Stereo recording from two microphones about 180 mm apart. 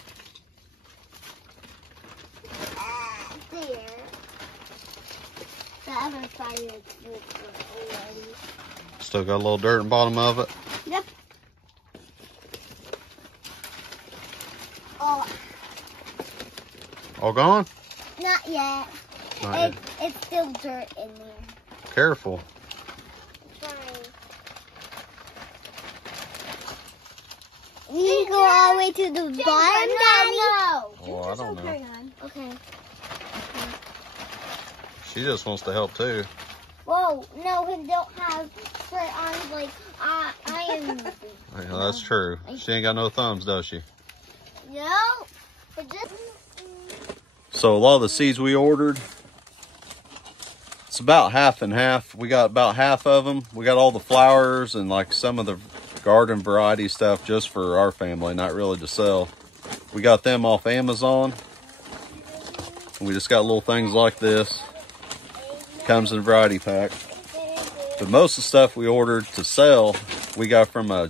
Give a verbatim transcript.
Ah, there. The other side is already. Still got a little dirt in the bottom of it? Yep. Oh. All gone? Not yet. Not it, yet. It's still dirt in there. Careful. I'm trying. You can go all the way to the Ginger, bottom, no, Daddy? No. Oh, I don't know. Okay. okay. She just wants to help too. Whoa, no, we don't have straight arms like uh, I am. Yeah, that's true. She ain't got no thumbs, does she? No. But just... So a lot of the seeds we ordered, it's about half and half. We got about half of them. We got all the flowers and like some of the garden variety stuff just for our family, not really to sell. We got them off Amazon. We just got little things like this. Comes in a variety pack. But most of the stuff we ordered to sell, we got from a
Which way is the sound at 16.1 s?
Centre (ahead or behind).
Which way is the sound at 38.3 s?
60° left (ahead or behind).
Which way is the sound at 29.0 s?
Centre (ahead or behind).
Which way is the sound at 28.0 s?
Centre (ahead or behind).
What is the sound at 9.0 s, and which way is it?
Speech, 5° left (ahead or behind).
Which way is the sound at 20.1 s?
55° left (ahead or behind).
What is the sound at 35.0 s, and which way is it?
Speech, 20° left (ahead or behind).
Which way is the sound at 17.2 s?
5° left (ahead or behind).